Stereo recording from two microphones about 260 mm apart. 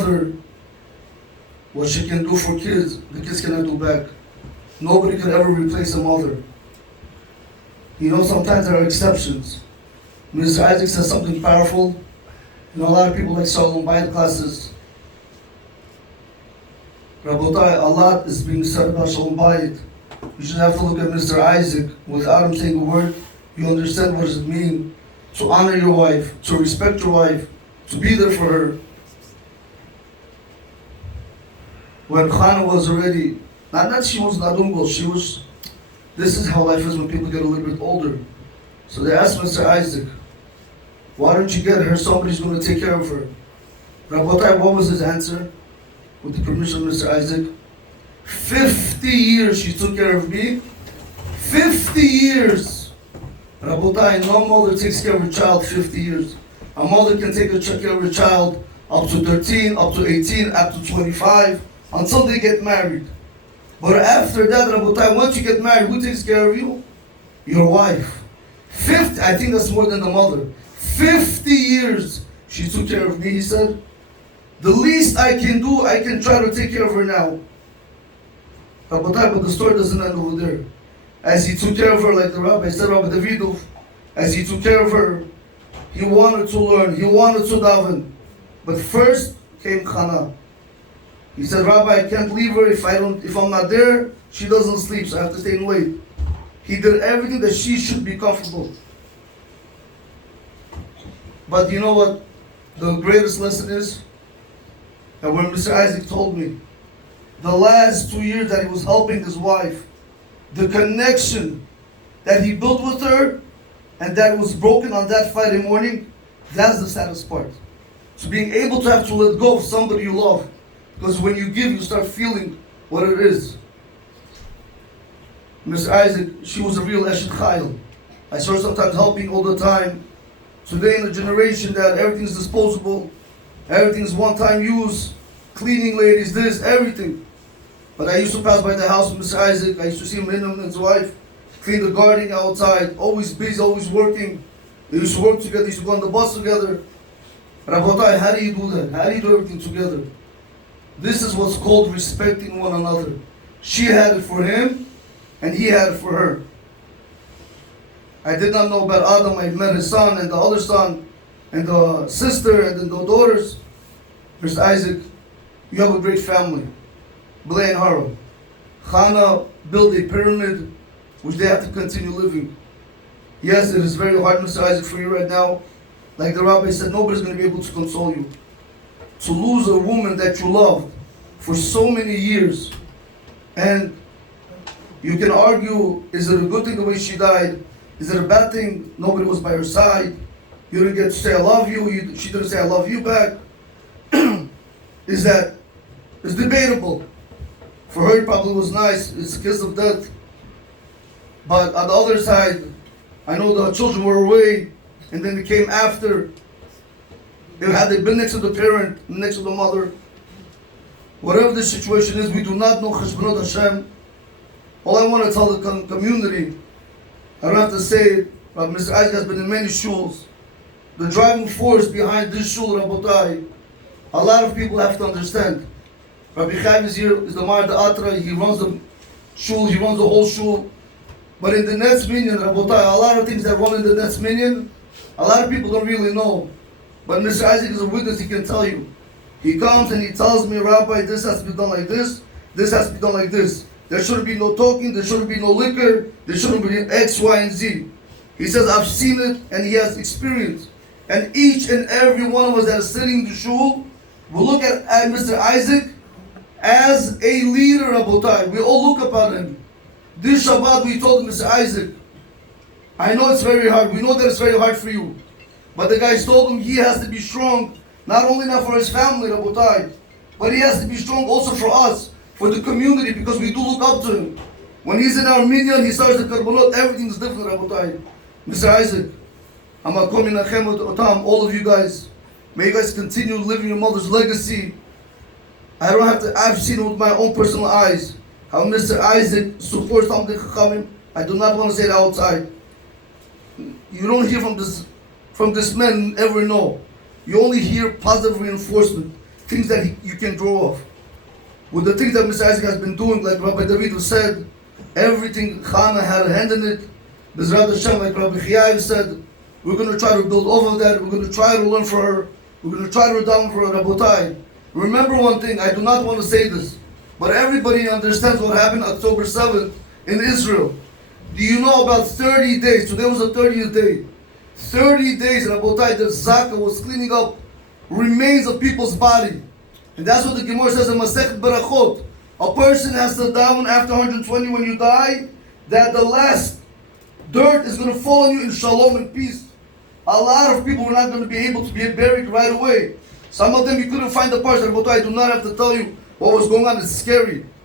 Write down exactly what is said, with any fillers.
what she can do for kids, the kids cannot do back. Nobody could ever replace a mother. You know, sometimes there are exceptions. Mister Isaac says something powerful. You know, a lot of people like Shalom Bayit classes. Rabotai, a lot is being said about Shalom Bayit. You should have to look at Mister Isaac. Without him saying a word, you understand what does it mean to honor your wife, to respect your wife, to be there for her. When Chana was already, not that she was Nadumbo, she was, this is how life is when people get a little bit older. So they asked Mister Isaac, why don't you get her, somebody's going to take care of her? Rabotai, what was his answer? With the permission of Mister Isaac, fifty years she took care of me. fifty years. Rabotai, no mother takes care of a child fifty years. A mother can take care of a child up to thirteen, up to eighteen, up to twenty-five, until they get married. But after that, Rabotai, once you get married, who takes care of you? Your wife. fifty, I think that's more than the mother. fifty years she took care of me, he said. The least I can do, I can try to take care of her now. Rabotai, but the story doesn't end over there. As he took care of her, like the rabbi said, Rabbi Davidov, as he took care of her, he wanted to learn, he wanted to daven. But first came Chana. He said, Rabbi, I can't leave her if I don't, if I'm not there, she doesn't sleep, so I have to stay late. He did everything that she should be comfortable. But you know what the greatest lesson is? And when Mister Isaac told me, the last two years that he was helping his wife, the connection that he built with her, and that was broken on that Friday morning, that's the saddest part. So being able to have to let go of somebody you love. Because when you give, you start feeling what it is. Mister Isaac, she was a real Eshet Chayil. I saw her sometimes helping all the time. Today in the generation that everything's disposable, everything's one-time use, cleaning ladies, this, everything. But I used to pass by the house of Mister Isaac. I used to see him and his wife clean the garden outside, always busy, always working. They used to work together, they used to go on the bus together. Rabotai, how do you do that? How do you do everything together? This is what's called respecting one another. She had it for him, and he had it for her. I did not know about Adam. I met his son, and the other son, and the sister, and then the daughters. Mister Isaac, you have a great family. Blay and Haro. Chana built a pyramid, which they have to continue living. Yes, it is very hard, Mister Isaac, for you right now. Like the rabbi said, nobody's going to be able to console you. to lose a woman that you loved for so many years. And you can argue, is it a good thing the way she died? Is it a bad thing? Nobody was by her side. You didn't get to say I love you. you she didn't say I love you back. Is that, it's debatable. For her it probably was nice. It's a kiss of death. But on the other side, I know the children were away and then they came after. Had they been next to the parent, next to the mother, whatever the situation is, we do not know Cheshbonot Hashem. All I want to tell the com- community, I don't have to say it, but Mister Isaac has been in many shuls. The driving force behind this shul, Rabotai, a lot of people have to understand. Rabbi Chaim is here, is the Mar de Atra, he runs the shul, he runs the whole shul. But in the next minyan, Rabotai, a lot of things that run in the next minyan, a lot of people don't really know. But Mister Isaac is a witness, he can tell you. He comes and he tells me, Rabbi, this has to be done like this, this has to be done like this. There shouldn't be no talking, there shouldn't be no liquor, there shouldn't be X, Y, and Z. He says, I've seen it, and he has experience. And each and every one of us that is sitting in the shul will look at, at Mister Isaac as a leader, Rabotai. We all look upon him. This Shabbat we told Mister Isaac, I know it's very hard, we know that it's very hard for you. But the guys told him he has to be strong, not only now for his family, Rabotai, but he has to be strong also for us, for the community, because we do look up to him. When he's in our minyan, he starts the Karbonot, everything's different, Rabotai. Mister Isaac, I'm coming Nachem Otam, all of you guys. May you guys continue living your mother's legacy. I don't have to, I've seen with my own personal eyes how Mister Isaac supports Talmidei Chachamim. I do not want to say it outside. You don't hear from this from this man ever know. You only hear positive reinforcement, things that he, you can draw off. With the things that Mister Isaac has been doing, like Rabbi David said, everything Chana had a hand in it. B'ezrat Hashem, like Rabbi Chaim said, we're going to try to build over that. We're going to try to learn for her. We're going to try to down for her, Rabotai. Remember one thing, I do not want to say this, but everybody understands what happened October seventh in Israel. Do you know about thirty days? Today was the thirtieth day. thirty days, Rabotai, the Zaka was cleaning up remains of people's body. And that's what the Gemara says in Masechet Berachot. A person has to daven after one hundred twenty when you die, that the last dirt is going to fall on you in shalom and peace. A lot of people were not going to be able to be buried right away. Some of them you couldn't find the parts. Rabotai, I do not have to tell you what was going on. It's scary.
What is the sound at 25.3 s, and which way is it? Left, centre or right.
A man's voice, right.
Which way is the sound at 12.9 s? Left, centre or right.
Right.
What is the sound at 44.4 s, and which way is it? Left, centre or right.
A man's voice, right.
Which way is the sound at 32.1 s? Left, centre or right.
Right.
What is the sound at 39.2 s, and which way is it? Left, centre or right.
A man's voice, right.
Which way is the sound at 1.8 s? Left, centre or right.
Right.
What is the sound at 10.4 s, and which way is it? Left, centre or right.
A man's voice, right.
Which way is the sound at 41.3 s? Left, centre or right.
Right.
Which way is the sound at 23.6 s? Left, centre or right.
Right.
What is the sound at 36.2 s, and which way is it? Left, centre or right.
A man's voice, right.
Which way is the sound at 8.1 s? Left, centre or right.
Right.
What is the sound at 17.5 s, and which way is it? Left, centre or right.
A man's voice, right.